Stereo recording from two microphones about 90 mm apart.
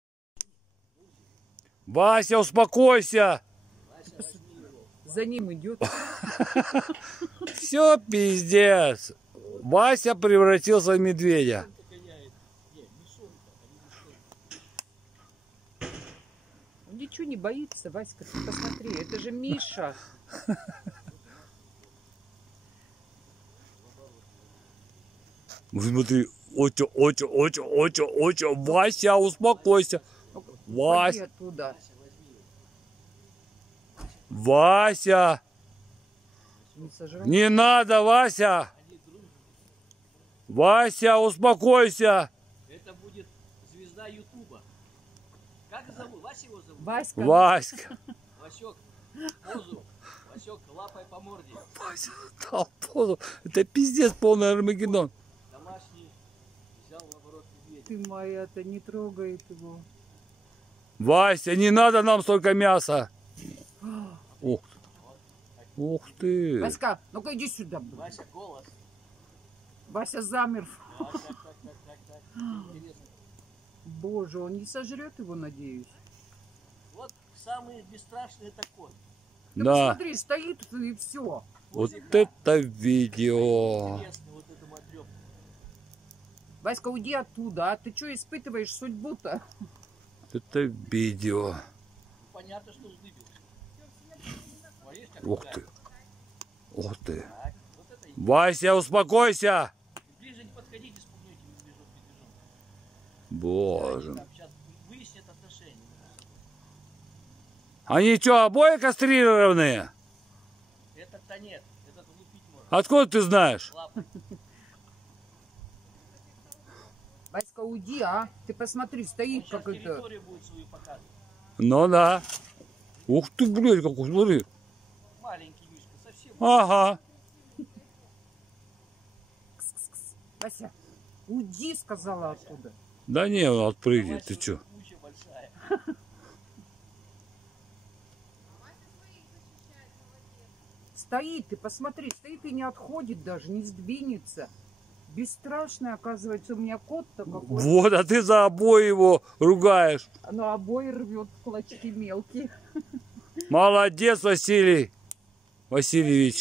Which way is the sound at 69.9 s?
15° right (ahead or behind).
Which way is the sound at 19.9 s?
Centre (ahead or behind).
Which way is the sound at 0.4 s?
25° right (ahead or behind).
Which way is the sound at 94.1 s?
Centre (ahead or behind).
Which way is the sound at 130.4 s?
50° right (ahead or behind).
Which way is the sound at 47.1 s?
Centre (ahead or behind).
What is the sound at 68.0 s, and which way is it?
Speech, 5° left (ahead or behind).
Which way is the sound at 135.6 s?
5° right (ahead or behind).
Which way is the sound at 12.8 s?
5° right (ahead or behind).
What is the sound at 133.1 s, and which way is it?
Speech, 5° right (ahead or behind).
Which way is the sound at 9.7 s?
Centre (ahead or behind).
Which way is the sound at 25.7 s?
Centre (ahead or behind).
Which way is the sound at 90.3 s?
5° left (ahead or behind).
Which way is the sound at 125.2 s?
15° left (ahead or behind).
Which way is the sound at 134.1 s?
Centre (ahead or behind).